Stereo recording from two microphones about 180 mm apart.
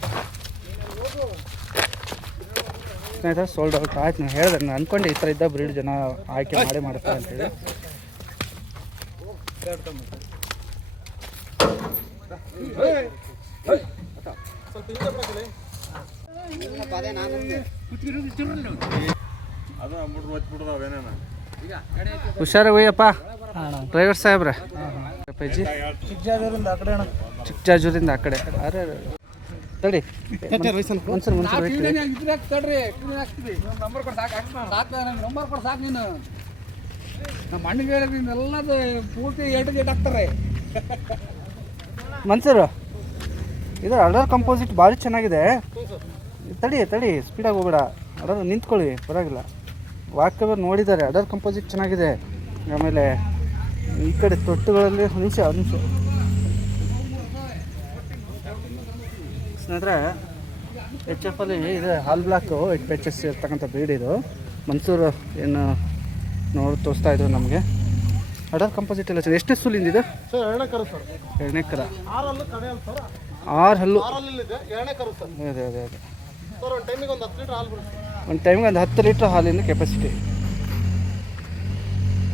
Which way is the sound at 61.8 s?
15° right (ahead or behind).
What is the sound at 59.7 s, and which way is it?
Speech, 15° left (ahead or behind).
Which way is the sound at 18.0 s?
85° right.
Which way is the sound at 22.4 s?
10° right (ahead or behind).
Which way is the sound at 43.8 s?
10° right (ahead or behind).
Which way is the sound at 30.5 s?
45° right (ahead or behind).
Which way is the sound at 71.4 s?
10° left (ahead or behind).